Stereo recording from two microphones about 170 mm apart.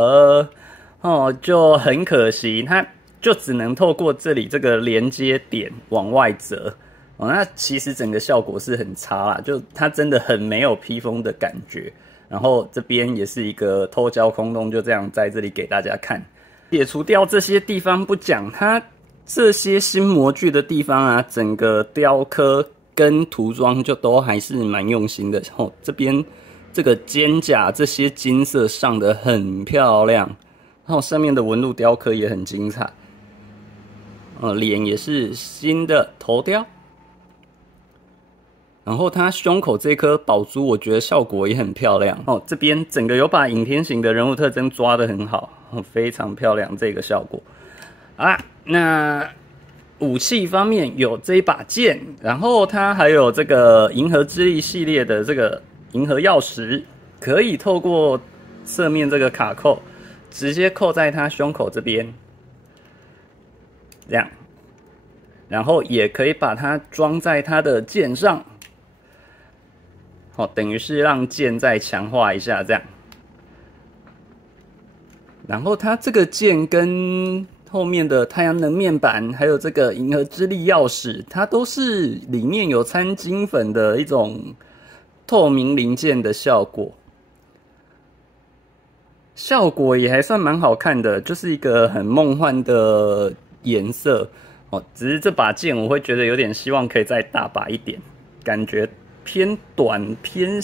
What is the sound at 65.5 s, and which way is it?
Speech, 10° right (ahead or behind).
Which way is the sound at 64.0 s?
15° right (ahead or behind).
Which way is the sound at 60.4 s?
5° right (ahead or behind).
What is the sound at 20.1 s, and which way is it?
Speech, 20° right (ahead or behind).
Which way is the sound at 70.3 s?
5° right (ahead or behind).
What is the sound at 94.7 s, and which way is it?
Speech, 15° right (ahead or behind).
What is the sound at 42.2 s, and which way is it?
Speech, 15° right (ahead or behind).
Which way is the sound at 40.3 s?
30° right (ahead or behind).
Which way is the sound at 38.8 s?
30° right (ahead or behind).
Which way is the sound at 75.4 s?
20° right (ahead or behind).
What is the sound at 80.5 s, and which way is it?
Speech, 20° right (ahead or behind).